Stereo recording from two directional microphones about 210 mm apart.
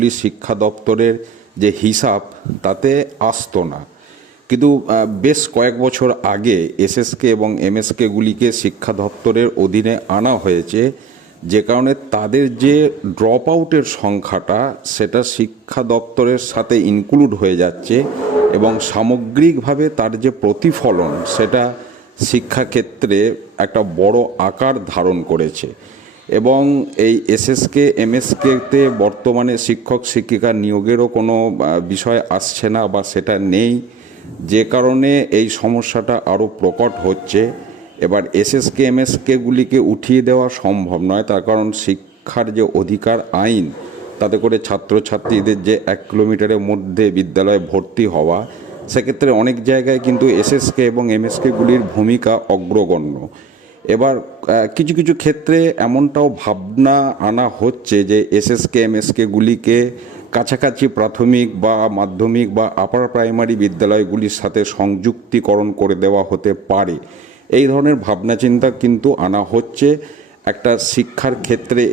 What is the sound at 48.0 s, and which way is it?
A man's voice, 40° right (ahead or behind).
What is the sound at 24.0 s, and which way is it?
Speech, 40° right (ahead or behind).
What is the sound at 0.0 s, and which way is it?
A man's voice, 35° right (ahead or behind).